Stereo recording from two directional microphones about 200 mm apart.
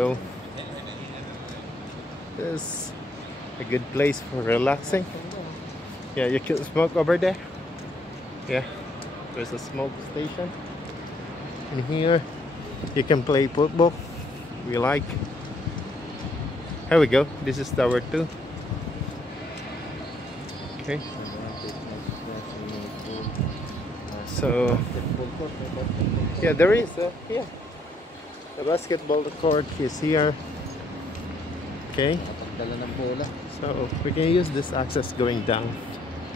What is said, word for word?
So this is a good place for relaxing. Yeah, you can smoke over there. Yeah, there's a smoke station. And here you can play football. We like. Here we go. This is tower two. Okay. So yeah, there is uh, yeah. The basketball court is here. Okay. So we can use this access going down.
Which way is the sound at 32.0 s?
20° left (ahead or behind).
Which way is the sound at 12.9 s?
20° left (ahead or behind).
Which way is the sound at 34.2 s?
25° left (ahead or behind).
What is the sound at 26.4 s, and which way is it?
Speech, 10° left (ahead or behind).